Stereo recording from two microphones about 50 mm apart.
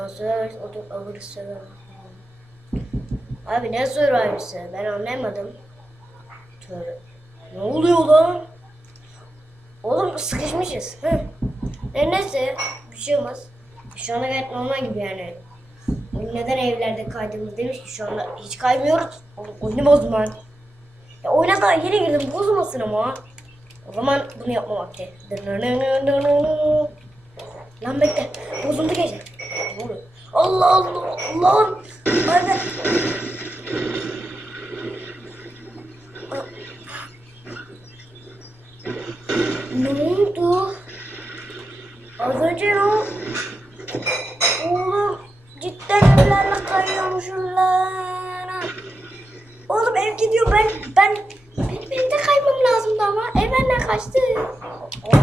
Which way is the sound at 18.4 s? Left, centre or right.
Centre.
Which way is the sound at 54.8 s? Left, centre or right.
Centre.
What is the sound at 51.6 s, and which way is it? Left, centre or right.
Bathtub, right.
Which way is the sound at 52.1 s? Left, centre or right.
Centre.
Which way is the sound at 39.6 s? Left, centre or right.
Right.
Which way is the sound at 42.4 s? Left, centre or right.
Right.